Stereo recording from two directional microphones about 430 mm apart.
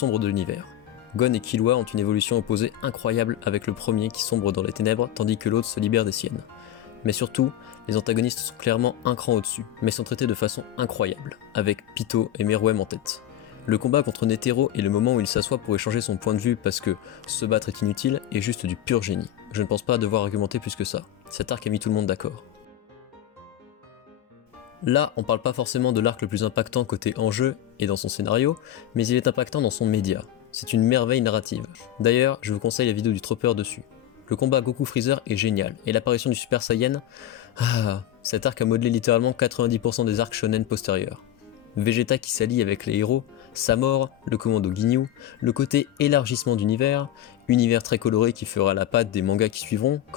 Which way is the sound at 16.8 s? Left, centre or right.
Left.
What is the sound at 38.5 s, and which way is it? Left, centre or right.
Speech, left.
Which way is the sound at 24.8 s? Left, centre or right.
Left.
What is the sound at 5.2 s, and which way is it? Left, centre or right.
Speech, left.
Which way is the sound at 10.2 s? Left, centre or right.
Left.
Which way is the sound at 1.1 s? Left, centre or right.
Left.